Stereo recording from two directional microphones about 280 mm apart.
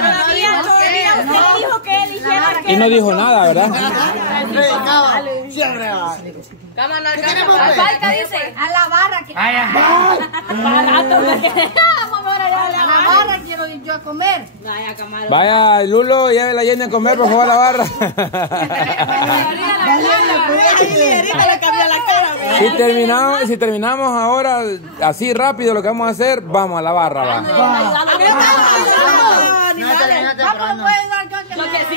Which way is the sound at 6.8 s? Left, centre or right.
Left.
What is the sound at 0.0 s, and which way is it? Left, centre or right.
Chatter, left.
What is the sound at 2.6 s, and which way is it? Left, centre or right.
Speech, centre.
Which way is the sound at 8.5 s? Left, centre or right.
Centre.